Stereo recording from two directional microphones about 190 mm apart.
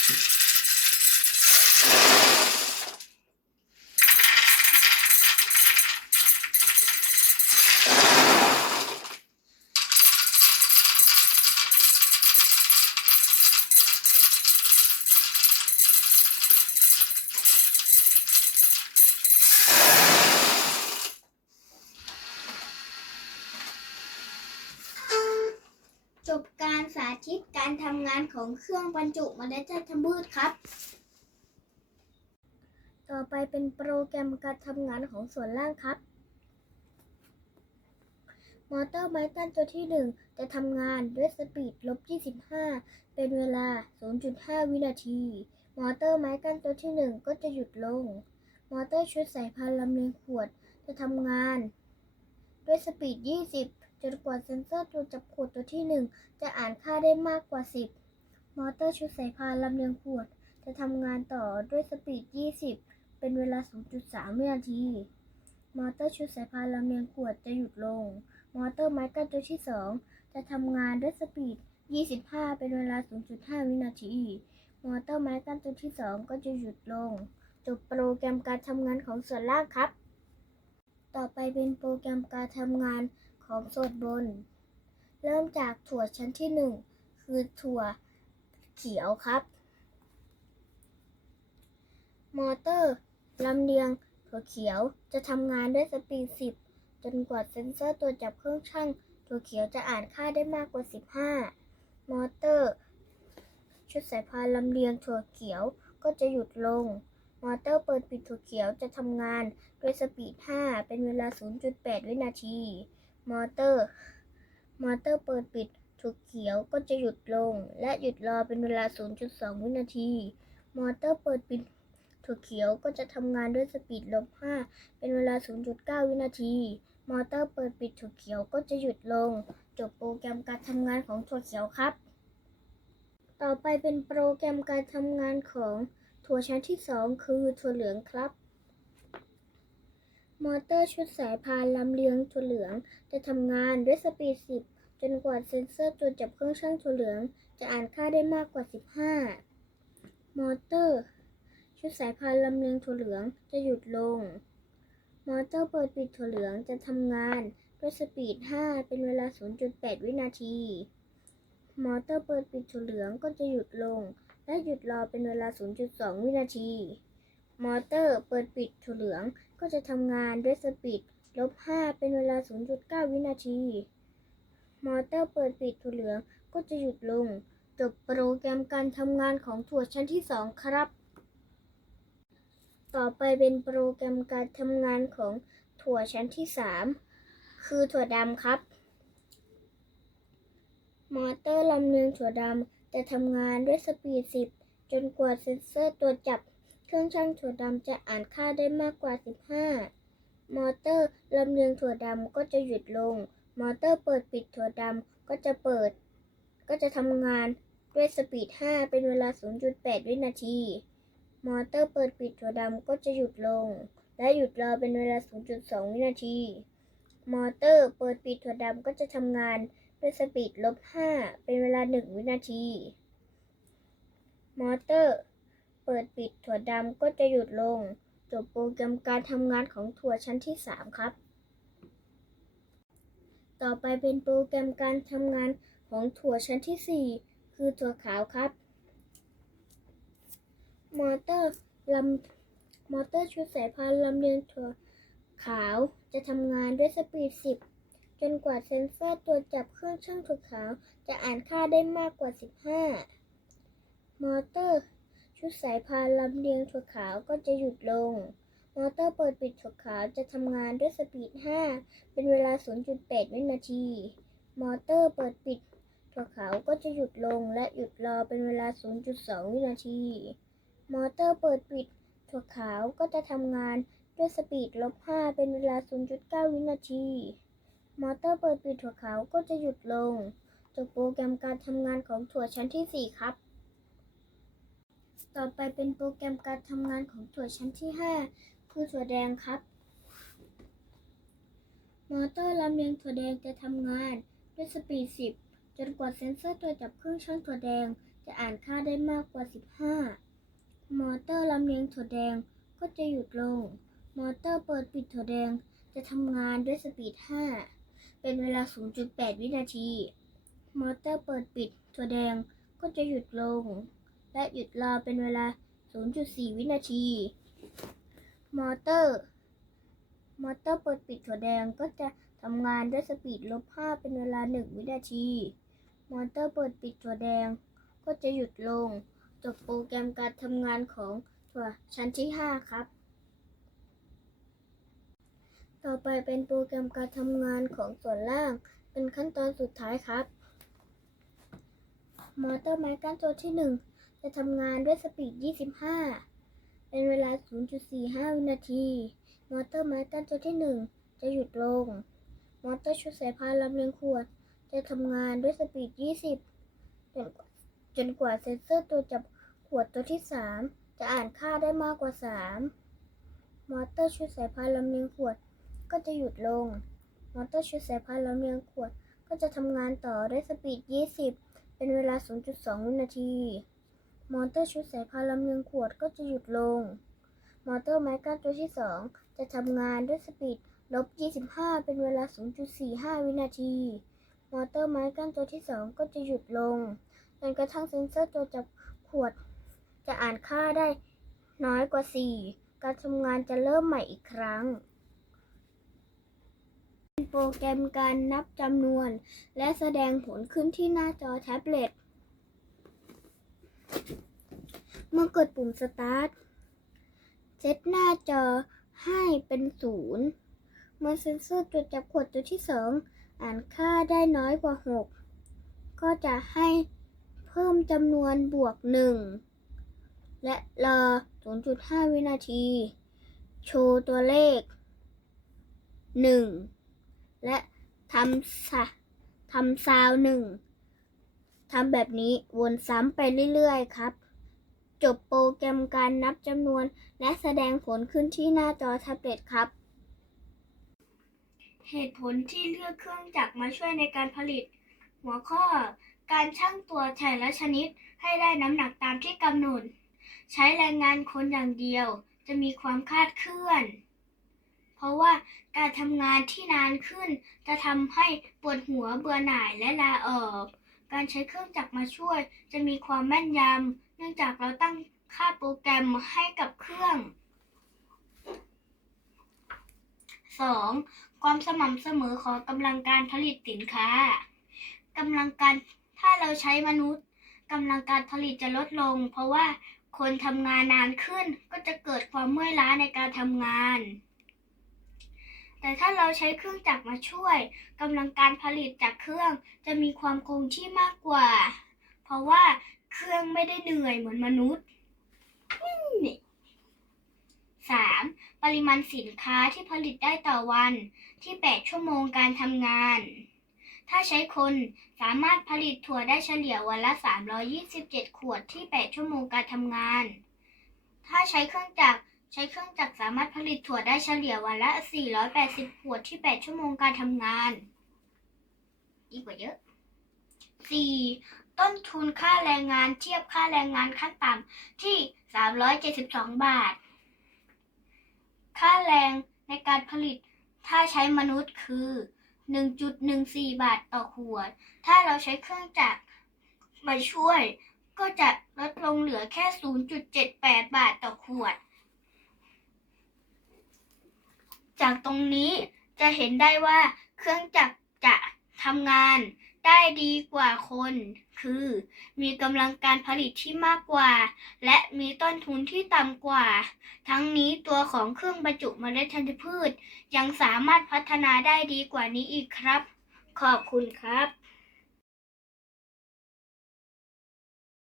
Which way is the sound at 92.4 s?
15° right (ahead or behind).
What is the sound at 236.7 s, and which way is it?
A child's voice, 30° right (ahead or behind).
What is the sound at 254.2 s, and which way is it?
A child's voice, 25° right (ahead or behind).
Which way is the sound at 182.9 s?
25° right (ahead or behind).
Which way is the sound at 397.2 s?
Centre (ahead or behind).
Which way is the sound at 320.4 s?
15° right (ahead or behind).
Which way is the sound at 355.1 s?
25° right (ahead or behind).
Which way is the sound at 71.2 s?
10° right (ahead or behind).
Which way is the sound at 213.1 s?
15° right (ahead or behind).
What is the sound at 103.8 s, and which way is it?
A child's voice, 15° right (ahead or behind).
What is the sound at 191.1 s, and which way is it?
A child's voice, 25° right (ahead or behind).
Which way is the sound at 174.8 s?
10° right (ahead or behind).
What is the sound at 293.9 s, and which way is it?
A woman's voice, 35° right (ahead or behind).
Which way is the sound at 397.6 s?
25° left (ahead or behind).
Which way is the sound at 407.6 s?
20° left (ahead or behind).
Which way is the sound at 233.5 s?
25° right (ahead or behind).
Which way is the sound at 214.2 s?
15° right (ahead or behind).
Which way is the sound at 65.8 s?
10° right (ahead or behind).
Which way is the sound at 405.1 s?
15° left (ahead or behind).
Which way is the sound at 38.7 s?
20° right (ahead or behind).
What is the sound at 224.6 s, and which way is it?
A woman's voice, 10° right (ahead or behind).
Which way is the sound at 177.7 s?
15° right (ahead or behind).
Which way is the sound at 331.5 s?
25° right (ahead or behind).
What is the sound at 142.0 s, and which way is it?
A woman's voice, 25° right (ahead or behind).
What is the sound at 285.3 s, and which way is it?
A child's voice, 20° right (ahead or behind).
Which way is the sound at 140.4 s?
25° right (ahead or behind).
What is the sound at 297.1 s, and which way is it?
A woman's voice, 30° right (ahead or behind).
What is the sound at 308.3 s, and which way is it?
A child's voice, 30° right (ahead or behind).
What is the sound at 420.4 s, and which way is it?
Speech, 20° left (ahead or behind).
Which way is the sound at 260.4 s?
25° right (ahead or behind).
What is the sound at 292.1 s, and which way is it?
A woman's voice, 35° right (ahead or behind).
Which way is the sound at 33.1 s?
20° right (ahead or behind).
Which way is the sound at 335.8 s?
25° right (ahead or behind).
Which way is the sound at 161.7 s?
15° right (ahead or behind).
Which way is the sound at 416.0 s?
20° left (ahead or behind).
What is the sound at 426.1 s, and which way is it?
A child's voice, 25° left (ahead or behind).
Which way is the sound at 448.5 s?
10° left (ahead or behind).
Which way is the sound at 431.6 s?
20° left (ahead or behind).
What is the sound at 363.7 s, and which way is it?
A child's voice, 20° right (ahead or behind).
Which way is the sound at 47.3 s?
20° right (ahead or behind).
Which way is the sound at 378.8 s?
15° right (ahead or behind).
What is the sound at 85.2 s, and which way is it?
A woman's voice, 20° right (ahead or behind).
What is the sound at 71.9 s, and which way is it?
A child's voice, 10° right (ahead or behind).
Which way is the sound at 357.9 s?
20° right (ahead or behind).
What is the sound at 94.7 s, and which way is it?
A woman's voice, 20° right (ahead or behind).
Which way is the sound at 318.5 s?
20° right (ahead or behind).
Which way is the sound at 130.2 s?
15° right (ahead or behind).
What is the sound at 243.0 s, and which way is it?
A child's voice, 25° right (ahead or behind).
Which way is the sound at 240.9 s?
30° right (ahead or behind).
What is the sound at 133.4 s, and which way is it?
A child's voice, 25° right (ahead or behind).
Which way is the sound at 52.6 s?
20° right (ahead or behind).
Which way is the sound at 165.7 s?
15° right (ahead or behind).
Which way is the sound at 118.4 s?
Centre (ahead or behind).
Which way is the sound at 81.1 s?
15° right (ahead or behind).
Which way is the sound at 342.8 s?
30° right (ahead or behind).